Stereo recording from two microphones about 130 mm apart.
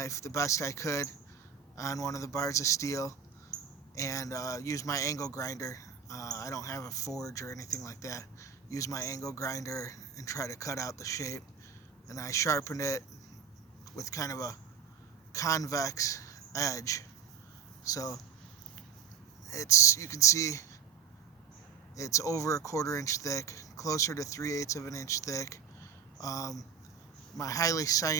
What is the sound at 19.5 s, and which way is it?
Speech, 25° left (ahead or behind).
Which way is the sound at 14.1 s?
25° left (ahead or behind).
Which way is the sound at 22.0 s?
25° left (ahead or behind).